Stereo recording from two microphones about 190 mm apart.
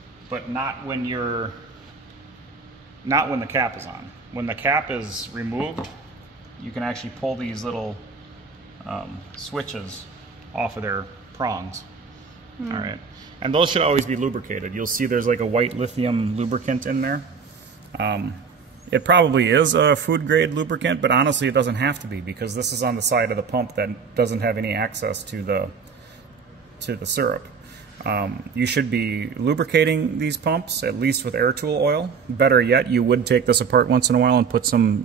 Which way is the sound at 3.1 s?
15° right (ahead or behind).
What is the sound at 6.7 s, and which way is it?
A man's voice, 5° left (ahead or behind).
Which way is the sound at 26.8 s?
60° right (ahead or behind).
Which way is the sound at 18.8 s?
65° right (ahead or behind).